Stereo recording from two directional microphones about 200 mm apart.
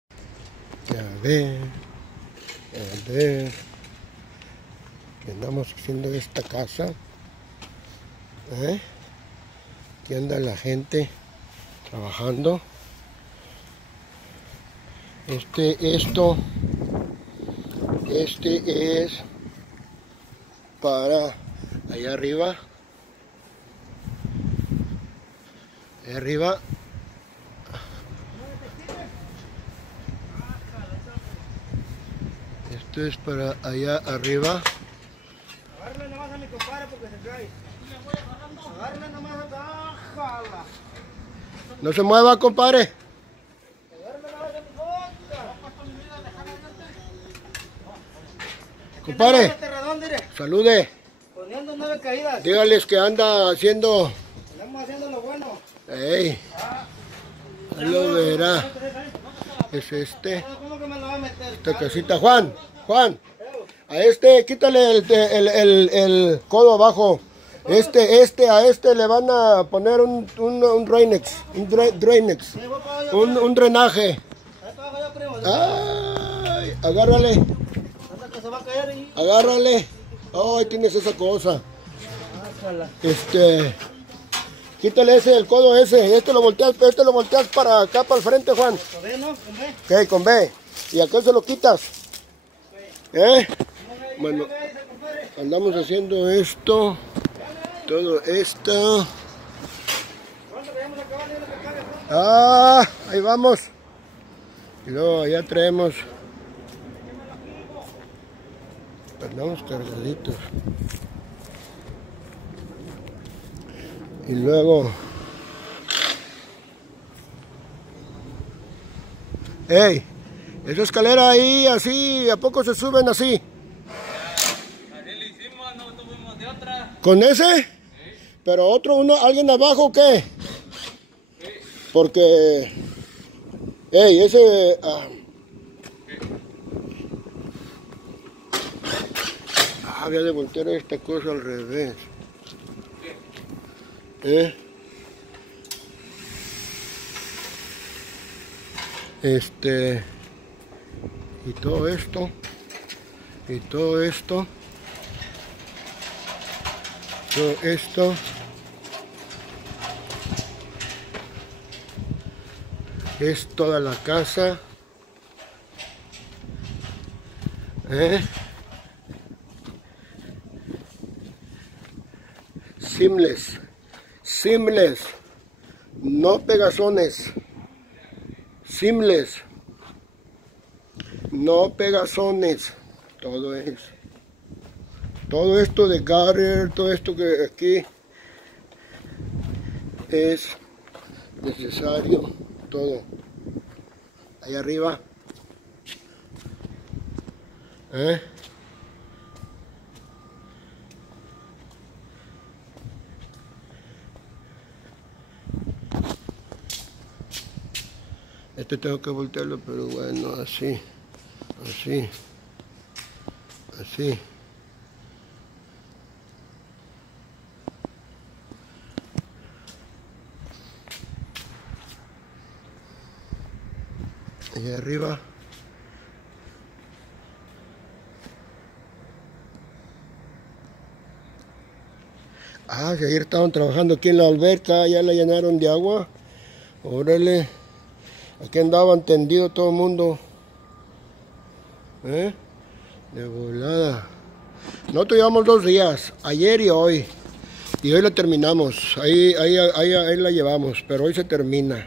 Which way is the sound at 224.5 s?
20° right (ahead or behind).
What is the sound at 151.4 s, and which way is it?
Speech, 10° right (ahead or behind).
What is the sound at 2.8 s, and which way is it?
Speech, 15° right (ahead or behind).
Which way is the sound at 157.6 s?
15° right (ahead or behind).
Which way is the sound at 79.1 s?
30° right (ahead or behind).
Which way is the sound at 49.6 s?
5° left (ahead or behind).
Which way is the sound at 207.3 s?
5° left (ahead or behind).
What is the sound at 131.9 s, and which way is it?
A man's voice, 30° right (ahead or behind).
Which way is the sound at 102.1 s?
20° right (ahead or behind).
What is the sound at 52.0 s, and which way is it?
Speech, 10° left (ahead or behind).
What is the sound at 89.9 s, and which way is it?
Speech, 15° right (ahead or behind).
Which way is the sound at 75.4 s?
20° right (ahead or behind).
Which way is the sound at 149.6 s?
10° right (ahead or behind).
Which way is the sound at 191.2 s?
25° right (ahead or behind).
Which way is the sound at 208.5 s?
10° right (ahead or behind).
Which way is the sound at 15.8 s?
25° left (ahead or behind).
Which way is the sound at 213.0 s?
10° right (ahead or behind).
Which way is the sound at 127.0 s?
35° right (ahead or behind).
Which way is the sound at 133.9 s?
25° right (ahead or behind).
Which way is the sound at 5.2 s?
15° right (ahead or behind).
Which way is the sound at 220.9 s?
10° right (ahead or behind).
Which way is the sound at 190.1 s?
15° right (ahead or behind).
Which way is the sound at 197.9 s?
5° right (ahead or behind).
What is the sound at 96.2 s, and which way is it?
Speech, 15° right (ahead or behind).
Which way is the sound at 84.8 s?
35° right (ahead or behind).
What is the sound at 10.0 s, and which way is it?
Speech, 20° right (ahead or behind).